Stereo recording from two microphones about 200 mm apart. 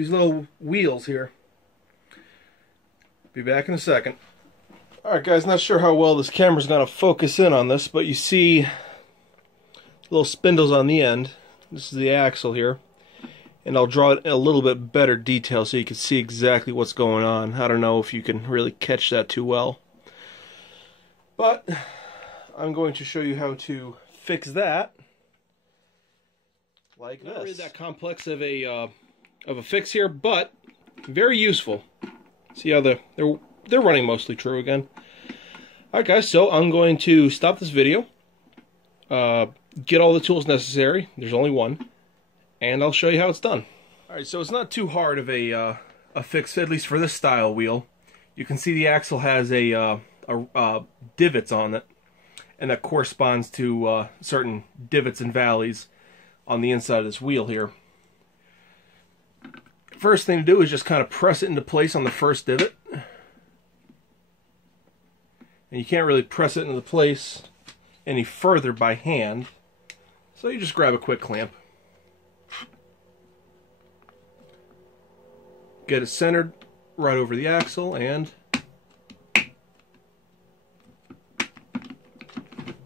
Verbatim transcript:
these little wheels here. Be back in a second. Alright guys, not sure how well this camera's going to focus in on this, but you see little spindles on the end. This is the axle here. And I'll draw it in a little bit better detail so you can see exactly what's going on. I don't know if you can really catch that too well. But I'm going to show you how to fix that like this. Not really that complex of a uh, of a fix here, but very useful. See how the they're they're running mostly true again. Alright guys, so I'm going to stop this video, uh, get all the tools necessary. There's only one, and I'll show you how it's done. Alright, so it's not too hard of a uh, a fix, at least for this style wheel. You can see the axle has a, uh, a uh, divots on it, and that corresponds to uh, certain divots and valleys on the inside of this wheel here. First thing to do is just kind of press it into place on the first divot. And you can't really press it into place any further by hand, so you just grab a quick clamp. Get it centered right over the axle, and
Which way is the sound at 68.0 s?
40° left (ahead or behind).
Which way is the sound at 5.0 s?
25° left (ahead or behind).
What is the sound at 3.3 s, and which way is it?
Speech, 60° left (ahead or behind).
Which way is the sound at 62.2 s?
50° left (ahead or behind).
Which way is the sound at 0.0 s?
55° left (ahead or behind).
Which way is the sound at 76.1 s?
45° left (ahead or behind).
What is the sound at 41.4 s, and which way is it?
Speech, 30° left (ahead or behind).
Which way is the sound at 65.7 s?
50° left (ahead or behind).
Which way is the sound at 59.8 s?
50° left (ahead or behind).